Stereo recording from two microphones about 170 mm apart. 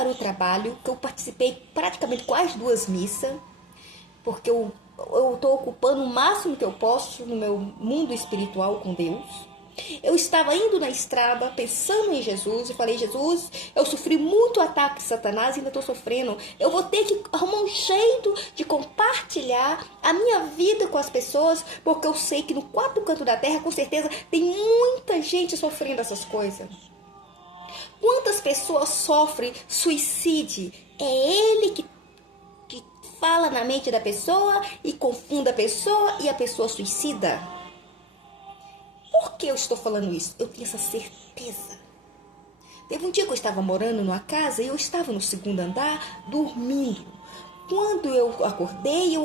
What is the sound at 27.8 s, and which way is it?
A woman's voice, 40° left (ahead or behind).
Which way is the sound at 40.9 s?
35° left (ahead or behind).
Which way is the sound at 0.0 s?
35° left (ahead or behind).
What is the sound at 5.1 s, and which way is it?
A woman's voice, 30° left (ahead or behind).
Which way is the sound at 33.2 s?
35° left (ahead or behind).